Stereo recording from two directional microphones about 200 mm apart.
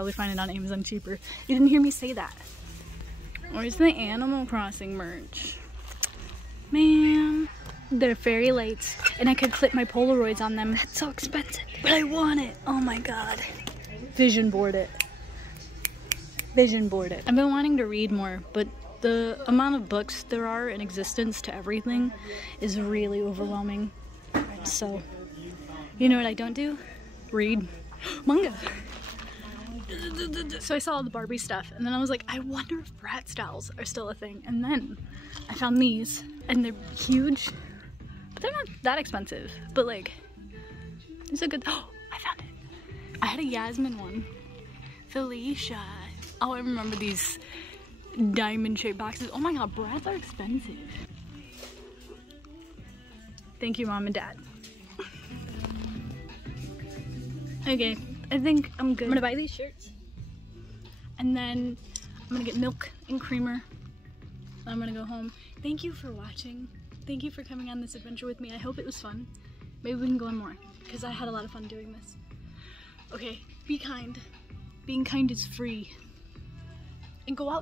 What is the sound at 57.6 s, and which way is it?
A woman's voice, 5° right (ahead or behind).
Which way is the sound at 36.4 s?
5° right (ahead or behind).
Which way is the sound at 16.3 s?
15° right (ahead or behind).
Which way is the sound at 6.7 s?
Centre (ahead or behind).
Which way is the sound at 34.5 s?
15° right (ahead or behind).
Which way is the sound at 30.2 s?
Centre (ahead or behind).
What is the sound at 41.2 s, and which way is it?
A woman's voice, 5° right (ahead or behind).